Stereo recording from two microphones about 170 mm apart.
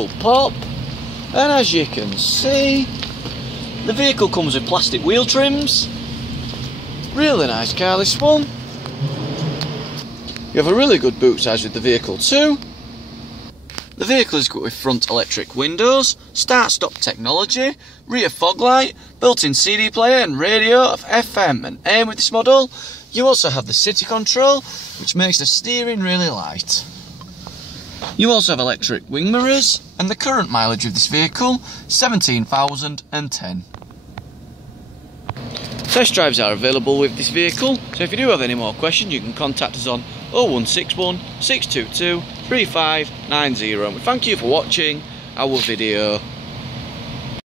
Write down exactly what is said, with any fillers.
pop, and as you can see, the vehicle comes with plastic wheel trims. Really nice car, this one. You have a really good boot size with the vehicle too. The vehicle is equipped with front electric windows, start-stop technology, rear fog light, built-in C D player and radio of F M and A M with this model. You also have the city control, which makes the steering really light. You also have electric wing mirrors, and the current mileage of this vehicle, seventeen thousand ten. Test drives are available with this vehicle, so if you do have any more questions you can contact us on oh one six one, six two two, three five nine zero. And we thank you for watching our video.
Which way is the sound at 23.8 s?
15° left (ahead or behind).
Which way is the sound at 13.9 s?
Centre (ahead or behind).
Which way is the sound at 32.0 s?
10° left (ahead or behind).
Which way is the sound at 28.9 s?
15° left (ahead or behind).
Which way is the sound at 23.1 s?
15° left (ahead or behind).